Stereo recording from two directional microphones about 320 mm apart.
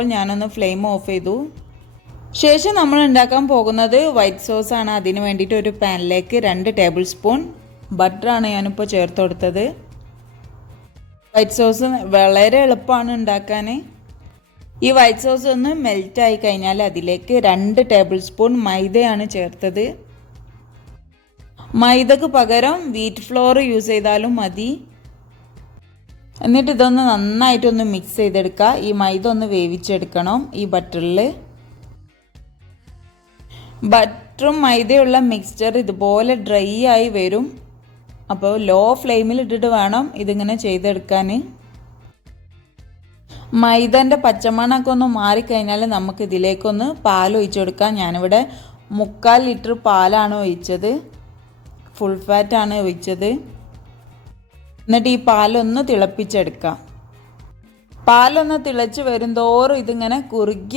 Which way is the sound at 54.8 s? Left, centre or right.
Centre.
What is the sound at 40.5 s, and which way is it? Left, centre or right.
A woman's voice, centre.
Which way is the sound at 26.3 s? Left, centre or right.
Centre.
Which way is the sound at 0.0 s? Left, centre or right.
Left.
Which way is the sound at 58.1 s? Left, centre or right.
Centre.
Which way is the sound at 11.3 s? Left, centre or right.
Left.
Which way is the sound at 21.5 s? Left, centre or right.
Left.